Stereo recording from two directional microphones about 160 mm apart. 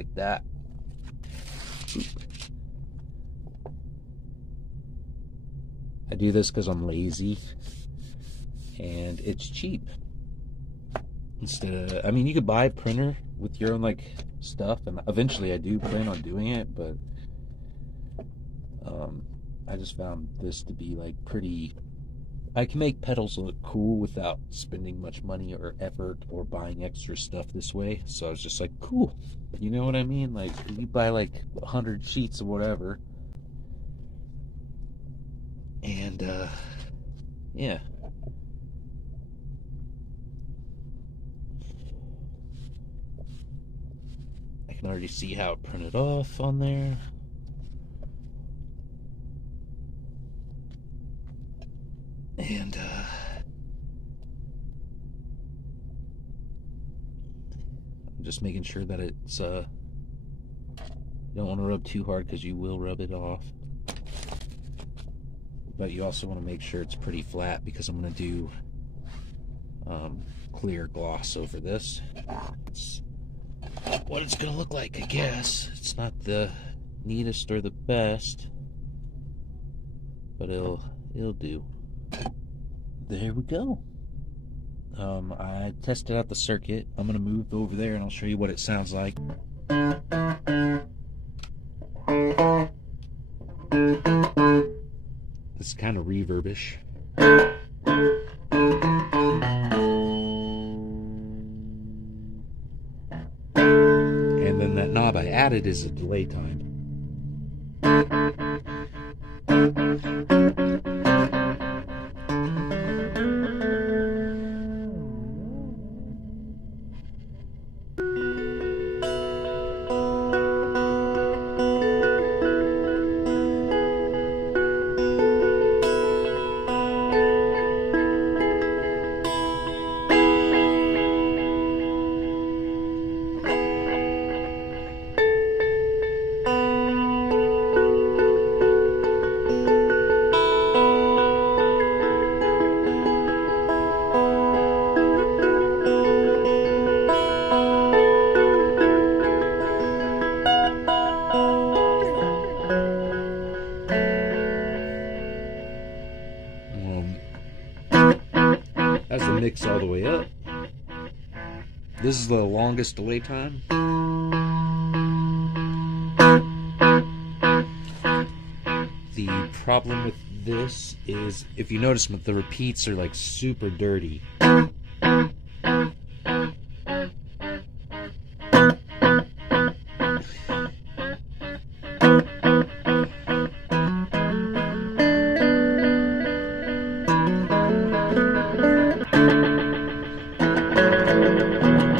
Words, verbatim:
like that. I do this because I'm lazy and it's cheap. Instead of, I mean, you could buy a printer with your own like stuff, and eventually I do plan on doing it, but um, I just found this to be like pretty. I can make pedals look cool without spending much money or effort or buying extra stuff this way. So I was just like, cool. You know what I mean? Like, you buy like a hundred sheets or whatever. And, uh, yeah. I can already see how it printed off on there. And, uh, I'm just making sure that it's, uh, you don't want to rub too hard because you will rub it off. But you also want to make sure it's pretty flat because I'm going to do, um, clear gloss over this. It's what it's going to look like, I guess. It's not the neatest or the best, but it'll, it'll do. There we go. Um, I tested out the circuit. I'm going to move over there and I'll show you what it sounds like. It's kind of reverbish. And then that knob I added is a delay time. That's the mix all the way up. This is the longest delay time. The problem with this is, if you notice, the repeats are like super dirty.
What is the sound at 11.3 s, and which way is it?
Speech, 45° left (ahead or behind).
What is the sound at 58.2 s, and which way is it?
Speech, 55° left (ahead or behind).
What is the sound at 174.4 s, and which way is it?
Music, 20° right (ahead or behind).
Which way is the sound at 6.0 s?
30° left (ahead or behind).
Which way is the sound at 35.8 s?
50° left (ahead or behind).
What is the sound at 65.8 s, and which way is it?
Speech, 55° left (ahead or behind).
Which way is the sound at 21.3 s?
35° left (ahead or behind).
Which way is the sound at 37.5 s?
50° left (ahead or behind).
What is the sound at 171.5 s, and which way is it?
Speech, 70° left (ahead or behind).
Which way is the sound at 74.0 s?
45° left (ahead or behind).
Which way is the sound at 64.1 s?
50° right (ahead or behind).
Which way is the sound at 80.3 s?
50° left (ahead or behind).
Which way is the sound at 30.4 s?
20° left (ahead or behind).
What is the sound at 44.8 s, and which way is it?
Speech, 45° left (ahead or behind).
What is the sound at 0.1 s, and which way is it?
Speech, 15° left (ahead or behind).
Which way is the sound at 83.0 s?
30° left (ahead or behind).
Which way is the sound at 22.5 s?
35° left (ahead or behind).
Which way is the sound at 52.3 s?
60° left (ahead or behind).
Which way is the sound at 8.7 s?
35° left (ahead or behind).